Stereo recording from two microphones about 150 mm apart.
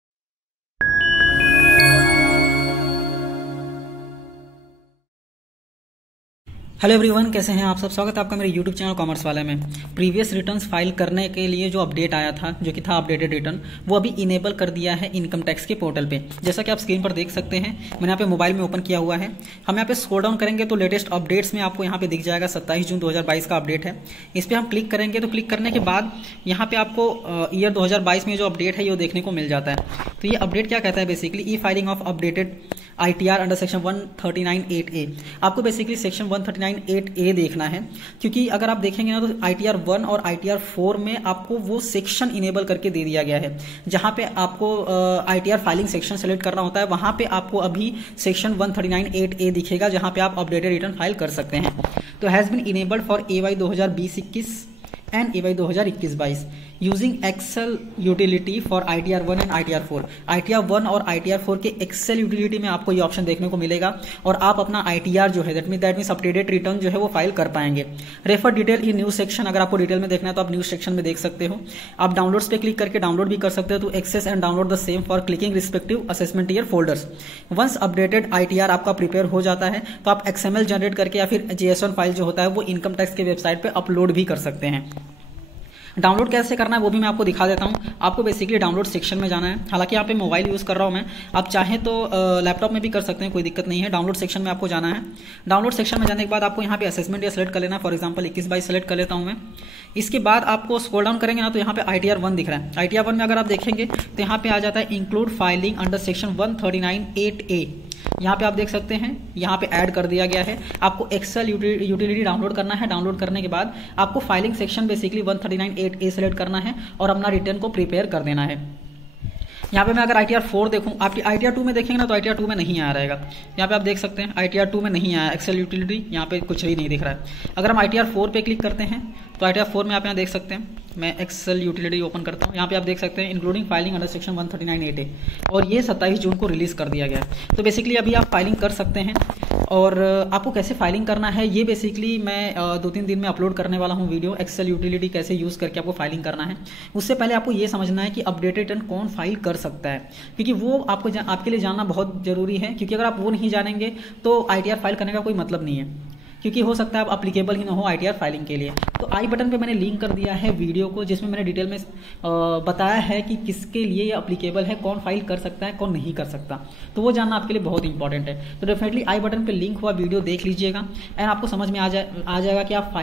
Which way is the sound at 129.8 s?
Centre (ahead or behind).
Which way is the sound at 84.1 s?
Centre (ahead or behind).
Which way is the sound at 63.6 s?
10° right (ahead or behind).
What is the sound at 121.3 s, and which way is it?
Speech, 15° right (ahead or behind).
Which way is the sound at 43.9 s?
10° right (ahead or behind).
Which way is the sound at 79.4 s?
5° right (ahead or behind).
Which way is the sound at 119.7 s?
Centre (ahead or behind).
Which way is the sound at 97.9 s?
15° right (ahead or behind).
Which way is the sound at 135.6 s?
Centre (ahead or behind).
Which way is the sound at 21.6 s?
5° right (ahead or behind).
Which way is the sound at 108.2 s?
Centre (ahead or behind).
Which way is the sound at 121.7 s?
Centre (ahead or behind).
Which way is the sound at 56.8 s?
5° right (ahead or behind).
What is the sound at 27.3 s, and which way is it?
Speech, 10° right (ahead or behind).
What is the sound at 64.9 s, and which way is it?
Speech, 5° right (ahead or behind).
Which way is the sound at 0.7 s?
Centre (ahead or behind).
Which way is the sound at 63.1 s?
20° right (ahead or behind).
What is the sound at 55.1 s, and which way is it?
Speech, 10° right (ahead or behind).